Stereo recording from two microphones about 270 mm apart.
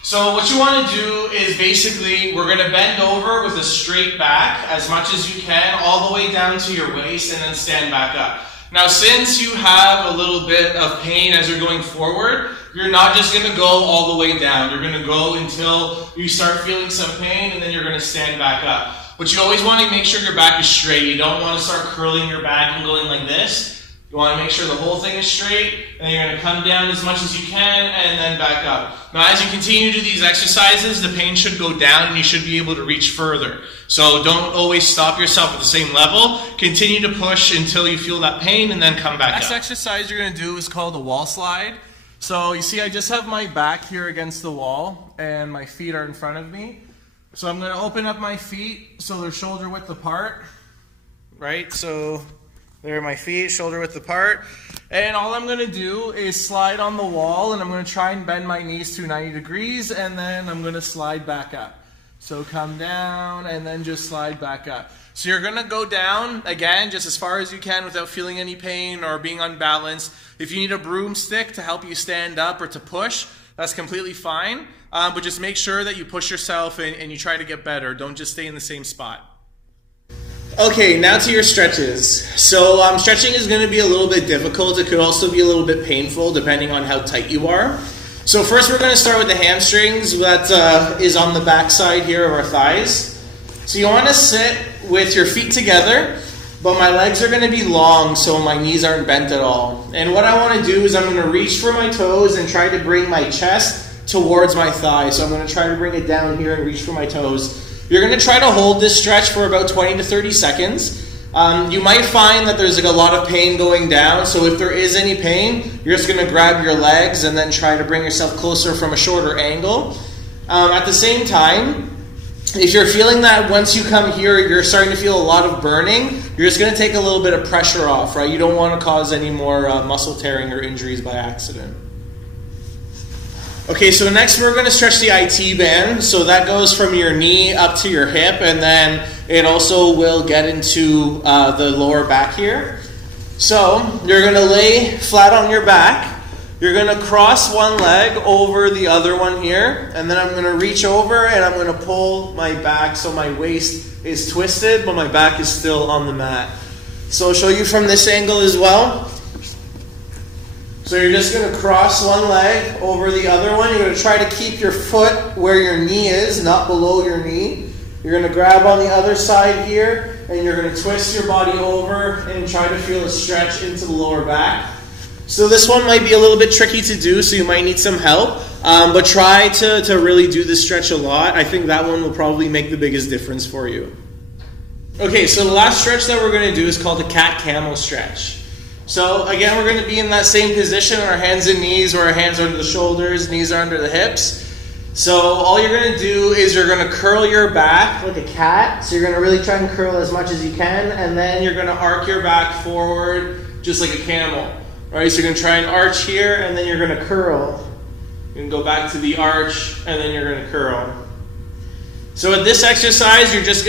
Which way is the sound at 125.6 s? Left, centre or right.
Left.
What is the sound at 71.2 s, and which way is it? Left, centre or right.
A man's voice, centre.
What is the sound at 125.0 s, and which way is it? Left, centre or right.
A man's voice, centre.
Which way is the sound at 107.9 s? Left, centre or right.
Centre.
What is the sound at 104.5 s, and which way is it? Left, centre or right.
A man's voice, centre.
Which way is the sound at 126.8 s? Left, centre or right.
Centre.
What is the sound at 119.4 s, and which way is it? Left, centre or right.
A man's voice, centre.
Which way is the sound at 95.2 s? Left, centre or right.
Centre.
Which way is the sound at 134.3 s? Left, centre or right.
Centre.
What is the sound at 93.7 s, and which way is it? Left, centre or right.
A man's voice, centre.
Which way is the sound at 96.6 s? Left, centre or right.
Centre.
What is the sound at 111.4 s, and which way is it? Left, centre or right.
A man's voice, centre.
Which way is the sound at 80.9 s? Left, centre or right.
Centre.